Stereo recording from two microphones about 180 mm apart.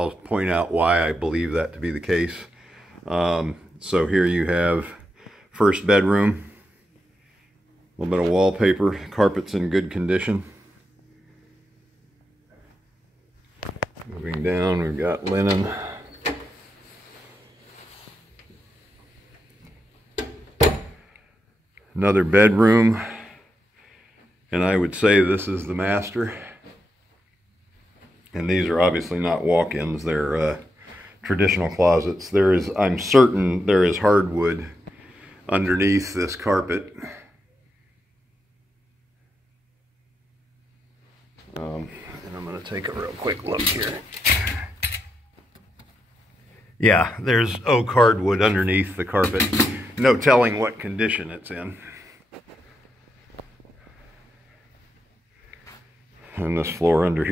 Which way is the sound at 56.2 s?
10° right (ahead or behind).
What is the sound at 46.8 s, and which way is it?
Speech, 5° left (ahead or behind).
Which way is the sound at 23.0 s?
Centre (ahead or behind).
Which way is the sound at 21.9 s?
10° right (ahead or behind).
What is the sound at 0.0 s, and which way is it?
Speech, 5° right (ahead or behind).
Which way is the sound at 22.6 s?
20° right (ahead or behind).